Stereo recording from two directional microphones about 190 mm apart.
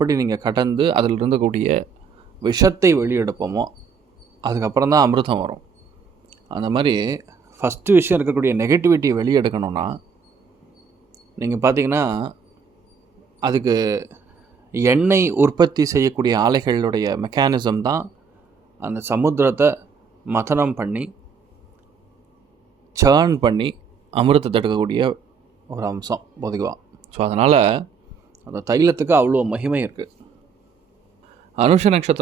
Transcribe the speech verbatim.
எப்படி நீங்கள் கடந்து அதில் இருந்தக்கூடிய விஷத்தை வெளியெடுப்போமோ அதுக்கப்புறம் தான் அமிர்தம் வரும். அந்த மாதிரி ஃபஸ்ட்டு விஷயம் இருக்கக்கூடிய நெகட்டிவிட்டியை வெளியெடுக்கணும்னா நீங்கள் பார்த்தீங்கன்னா அதுக்கு எண்ணெய் உற்பத்தி செய்யக்கூடிய ஆலைகளுடைய மெக்கானிசம் தான் அந்த சமுத்திரத்தை மதனம் பண்ணி சேர்ன் பண்ணி அமிர்தத்தை எடுக்கக்கூடிய ஒரு அம்சம் பொதுவாக. ஸோ அதனால் அந்த தைலத்துக்கு அவ்வளோ மகிமை இருக்குது. அனுஷ நட்சத்திரம்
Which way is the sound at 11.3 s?
15° right (ahead or behind).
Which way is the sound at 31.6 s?
35° right (ahead or behind).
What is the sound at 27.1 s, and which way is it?
Speech, 35° right (ahead or behind).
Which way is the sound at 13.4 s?
20° right (ahead or behind).